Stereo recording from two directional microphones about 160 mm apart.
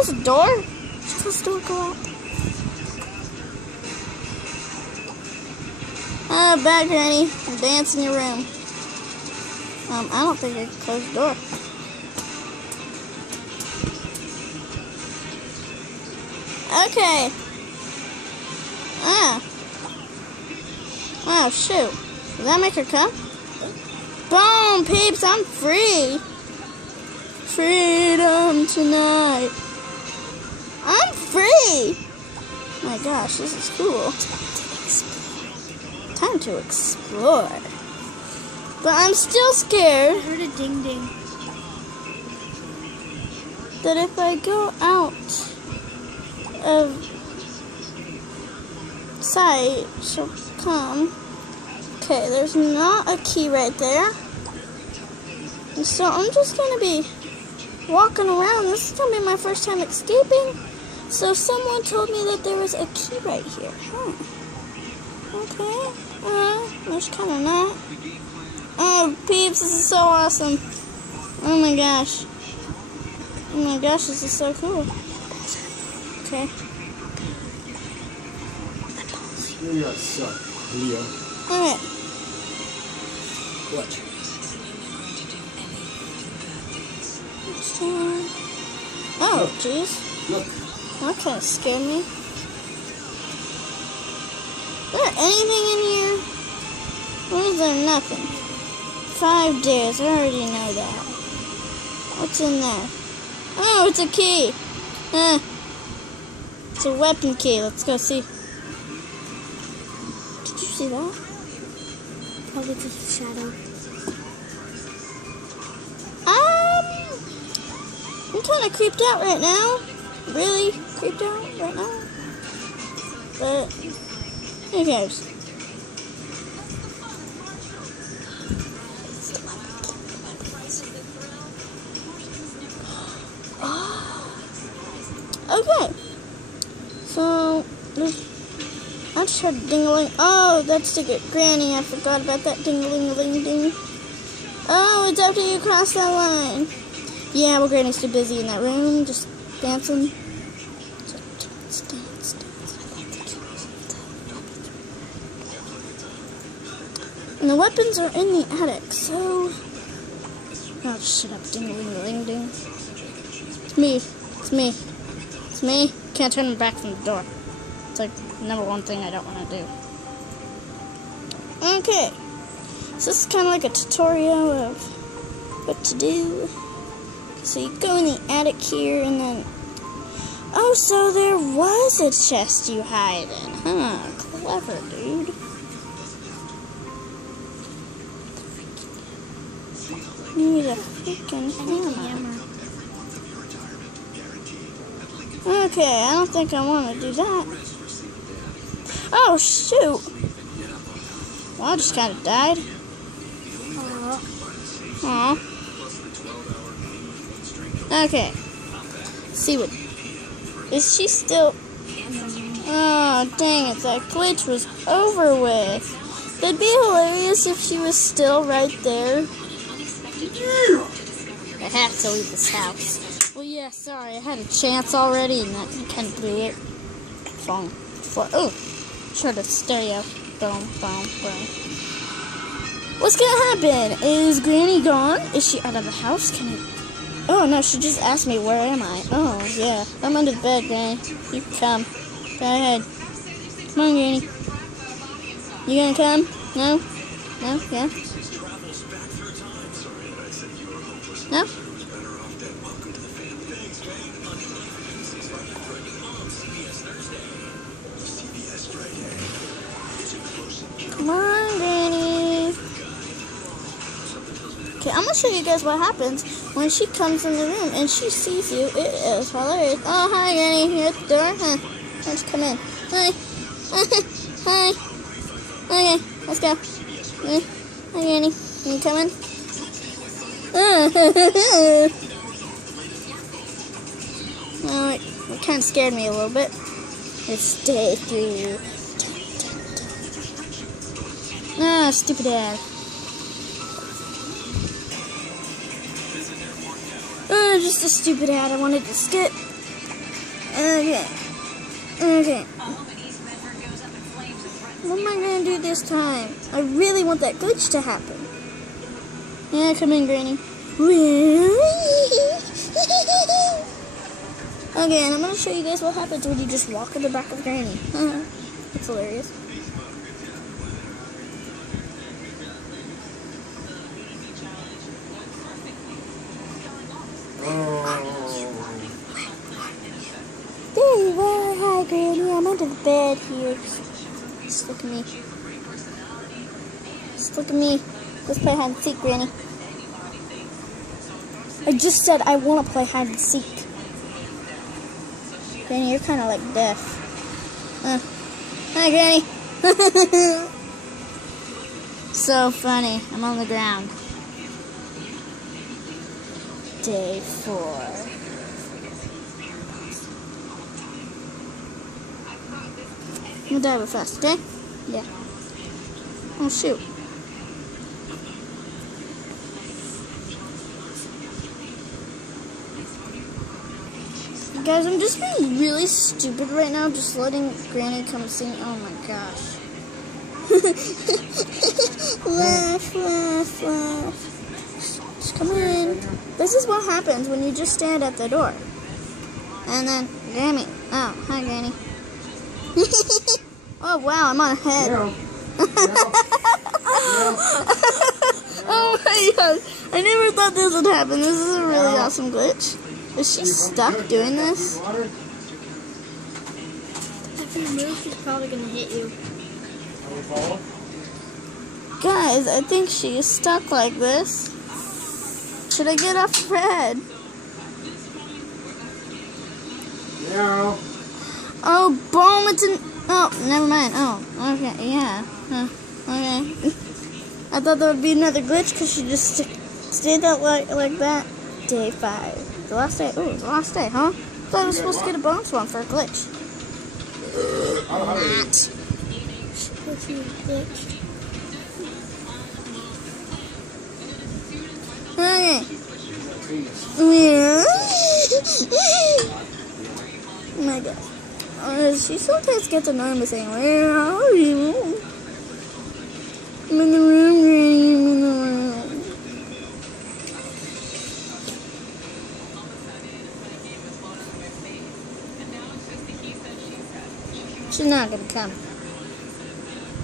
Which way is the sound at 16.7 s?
30° left (ahead or behind).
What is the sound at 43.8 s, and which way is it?
Speech, 25° left (ahead or behind).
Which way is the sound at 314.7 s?
20° left (ahead or behind).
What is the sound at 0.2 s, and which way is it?
A child's voice, 25° left (ahead or behind).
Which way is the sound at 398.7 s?
25° left (ahead or behind).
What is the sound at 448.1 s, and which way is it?
Laughter, 15° left (ahead or behind).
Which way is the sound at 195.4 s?
35° left (ahead or behind).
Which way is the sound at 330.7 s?
20° left (ahead or behind).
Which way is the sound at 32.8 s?
30° left (ahead or behind).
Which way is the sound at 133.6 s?
30° left (ahead or behind).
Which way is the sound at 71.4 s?
35° left (ahead or behind).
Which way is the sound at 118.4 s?
35° left (ahead or behind).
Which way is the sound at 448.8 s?
15° left (ahead or behind).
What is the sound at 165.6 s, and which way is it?
A woman's voice, 30° left (ahead or behind).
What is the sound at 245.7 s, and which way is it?
Speech, 35° left (ahead or behind).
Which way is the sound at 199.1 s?
35° left (ahead or behind).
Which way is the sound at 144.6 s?
30° left (ahead or behind).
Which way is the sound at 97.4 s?
35° left (ahead or behind).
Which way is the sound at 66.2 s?
35° left (ahead or behind).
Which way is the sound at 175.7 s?
35° left (ahead or behind).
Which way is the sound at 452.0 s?
15° left (ahead or behind).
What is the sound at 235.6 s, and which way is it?
Speech, 35° left (ahead or behind).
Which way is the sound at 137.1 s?
30° left (ahead or behind).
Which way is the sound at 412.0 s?
30° left (ahead or behind).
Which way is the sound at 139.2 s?
30° left (ahead or behind).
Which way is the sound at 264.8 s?
25° left (ahead or behind).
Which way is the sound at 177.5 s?
35° left (ahead or behind).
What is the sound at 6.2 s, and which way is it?
A child's voice, 25° left (ahead or behind).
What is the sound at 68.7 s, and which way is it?
Speech, 35° left (ahead or behind).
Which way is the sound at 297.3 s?
25° left (ahead or behind).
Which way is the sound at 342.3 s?
15° left (ahead or behind).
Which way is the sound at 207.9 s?
35° left (ahead or behind).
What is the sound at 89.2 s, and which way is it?
Speech, 30° left (ahead or behind).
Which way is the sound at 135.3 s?
30° left (ahead or behind).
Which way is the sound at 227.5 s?
40° left (ahead or behind).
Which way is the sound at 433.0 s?
15° left (ahead or behind).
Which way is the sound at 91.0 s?
30° left (ahead or behind).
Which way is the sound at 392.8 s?
30° left (ahead or behind).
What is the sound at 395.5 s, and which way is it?
Laughter, 25° left (ahead or behind).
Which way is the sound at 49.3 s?
30° left (ahead or behind).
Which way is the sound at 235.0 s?
30° left (ahead or behind).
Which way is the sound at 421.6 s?
20° left (ahead or behind).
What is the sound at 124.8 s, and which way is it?
Speech, 35° left (ahead or behind).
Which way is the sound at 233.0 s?
30° left (ahead or behind).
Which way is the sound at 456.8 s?
15° left (ahead or behind).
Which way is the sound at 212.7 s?
35° left (ahead or behind).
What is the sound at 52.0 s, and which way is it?
Speech, 30° left (ahead or behind).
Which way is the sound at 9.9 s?
25° left (ahead or behind).